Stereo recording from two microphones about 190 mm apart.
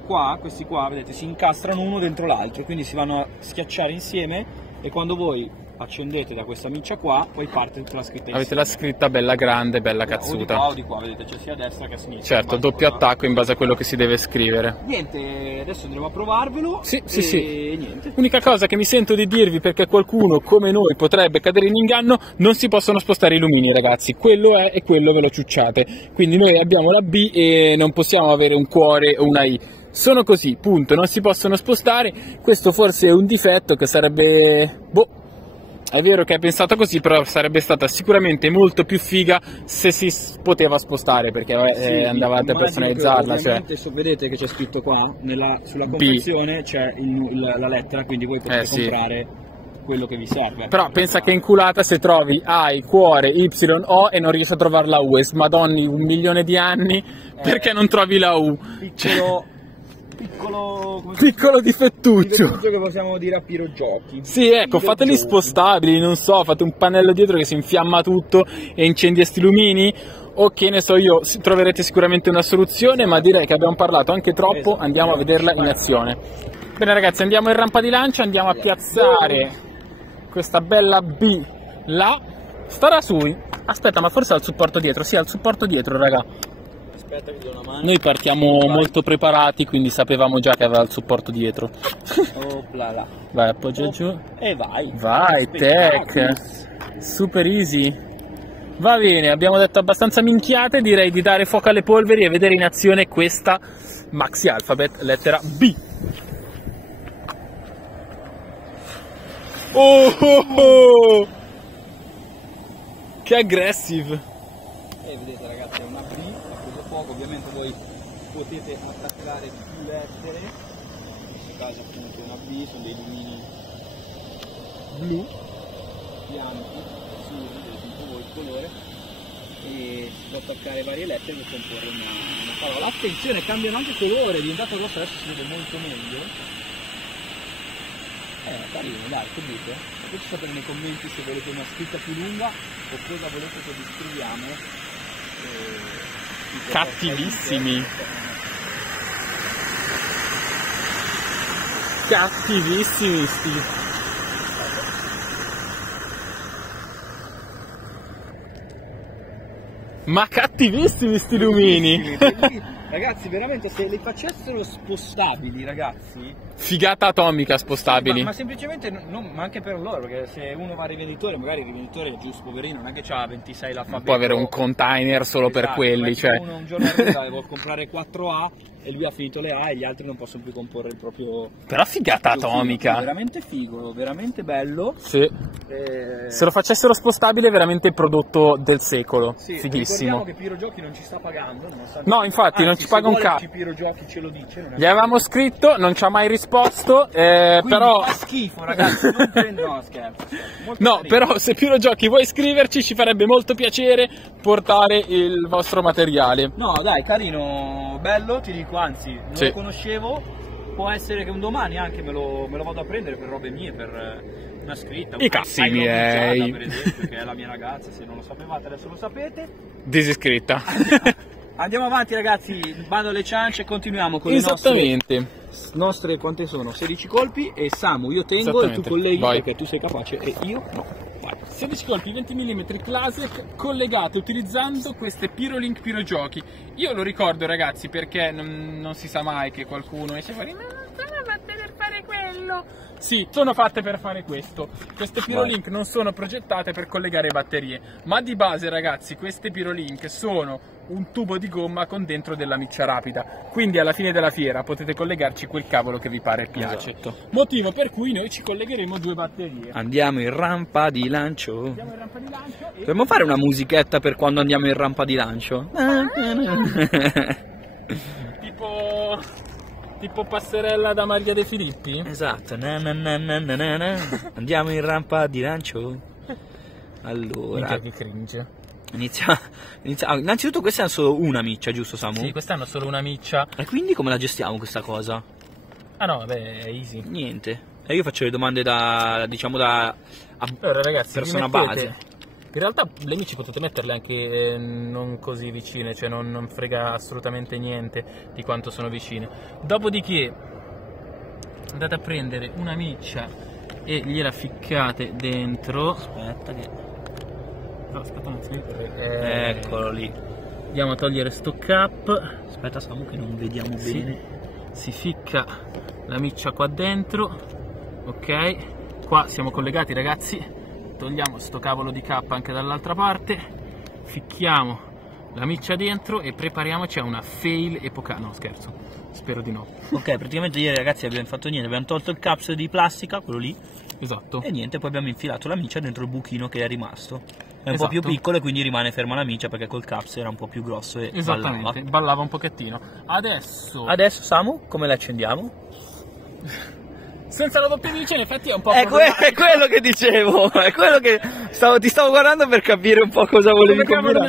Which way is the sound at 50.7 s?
10° right (ahead or behind).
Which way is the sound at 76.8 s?
Centre (ahead or behind).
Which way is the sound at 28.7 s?
10° right (ahead or behind).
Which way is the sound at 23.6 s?
20° right (ahead or behind).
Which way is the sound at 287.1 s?
Centre (ahead or behind).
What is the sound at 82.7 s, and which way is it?
Speech, 5° right (ahead or behind).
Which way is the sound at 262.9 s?
Centre (ahead or behind).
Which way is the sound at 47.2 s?
50° right (ahead or behind).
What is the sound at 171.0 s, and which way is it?
Speech, 45° left (ahead or behind).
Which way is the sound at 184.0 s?
5° left (ahead or behind).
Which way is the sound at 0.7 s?
35° right (ahead or behind).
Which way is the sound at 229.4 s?
45° left (ahead or behind).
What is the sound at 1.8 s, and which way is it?
A man's voice, 45° right (ahead or behind).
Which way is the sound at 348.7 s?
Centre (ahead or behind).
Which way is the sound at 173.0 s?
Centre (ahead or behind).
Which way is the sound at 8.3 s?
5° right (ahead or behind).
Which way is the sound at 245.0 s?
20° right (ahead or behind).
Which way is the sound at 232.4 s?
15° right (ahead or behind).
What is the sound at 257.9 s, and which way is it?
Speech, 40° right (ahead or behind).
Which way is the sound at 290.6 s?
15° right (ahead or behind).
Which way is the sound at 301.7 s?
10° right (ahead or behind).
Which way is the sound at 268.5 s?
Centre (ahead or behind).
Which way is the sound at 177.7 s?
45° left (ahead or behind).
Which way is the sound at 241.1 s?
10° right (ahead or behind).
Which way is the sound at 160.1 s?
Centre (ahead or behind).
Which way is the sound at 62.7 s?
55° right (ahead or behind).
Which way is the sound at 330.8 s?
Centre (ahead or behind).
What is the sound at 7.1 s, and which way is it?
Speech, 45° right (ahead or behind).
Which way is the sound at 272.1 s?
Centre (ahead or behind).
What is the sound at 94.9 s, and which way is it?
Speech, 15° right (ahead or behind).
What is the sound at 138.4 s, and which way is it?
Speech, centre (ahead or behind).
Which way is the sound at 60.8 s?
15° right (ahead or behind).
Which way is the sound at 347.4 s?
20° right (ahead or behind).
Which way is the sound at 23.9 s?
40° right (ahead or behind).